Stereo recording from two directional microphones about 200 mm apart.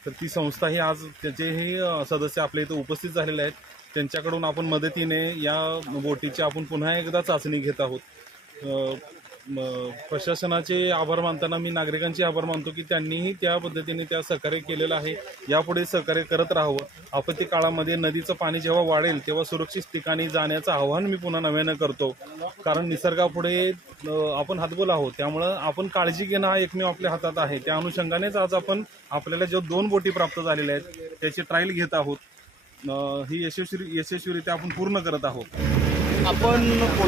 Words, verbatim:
तर ती संस्था ही आज त्याचेही सदस्य आपल्या इथं उपस्थित झालेले आहेत. त्यांच्याकडून आपण मदतीने या बोटीची आपण पुन्हा एकदा चाचणी घेत आहोत. प्रशासनाचे आभार मानताना मी नागरिकांचे आभार मानतो की त्यांनीही त्या पद्धतीने त्या सहकार्य केलेलं आहे. यापुढे सहकार्य करत राहावं. आपत्ती काळामध्ये नदीचं पाणी जेव्हा वाढेल तेव्हा सुरक्षित ठिकाणी जाण्याचं आवाहन मी पुन्हा नव्यानं करतो. कारण निसर्गापुढे आपण हातबोल आहोत, त्यामुळं आपण काळजी घेणं हा एकमेव आपल्या हातात आहे. त्या अनुषंगानेच आज आपण आपल्याला ज्या दोन बोटी प्राप्त झालेल्या आहेत त्याची ट्रायल घेत आहोत. ही यशस्वी यशस्वीरित्या आपण पूर्ण करत आहोत. आपण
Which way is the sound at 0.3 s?
15° right (ahead or behind).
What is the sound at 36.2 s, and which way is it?
Speech, 5° right (ahead or behind).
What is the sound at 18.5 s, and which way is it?
Speech, 15° right (ahead or behind).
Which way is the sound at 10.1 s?
25° right (ahead or behind).